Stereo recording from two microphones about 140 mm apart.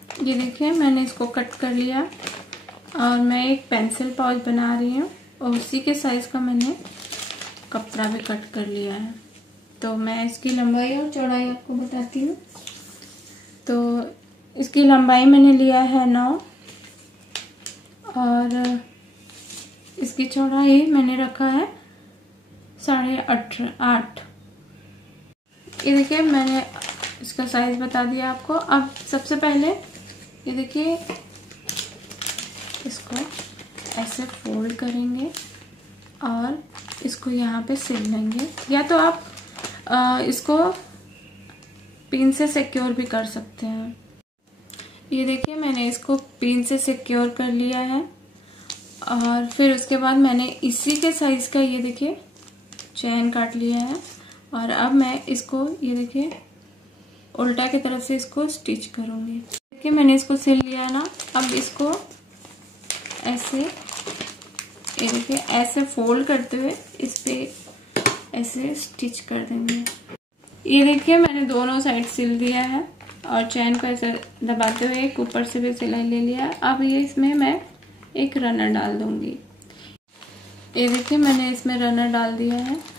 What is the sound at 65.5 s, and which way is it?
Speech, 40° left (ahead or behind).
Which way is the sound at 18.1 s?
25° left (ahead or behind).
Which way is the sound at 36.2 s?
25° left (ahead or behind).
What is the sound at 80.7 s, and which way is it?
Speech, 25° left (ahead or behind).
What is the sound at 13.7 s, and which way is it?
A woman's voice, 25° left (ahead or behind).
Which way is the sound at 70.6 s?
50° left (ahead or behind).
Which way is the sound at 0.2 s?
35° left (ahead or behind).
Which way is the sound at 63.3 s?
45° left (ahead or behind).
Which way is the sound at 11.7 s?
90° left.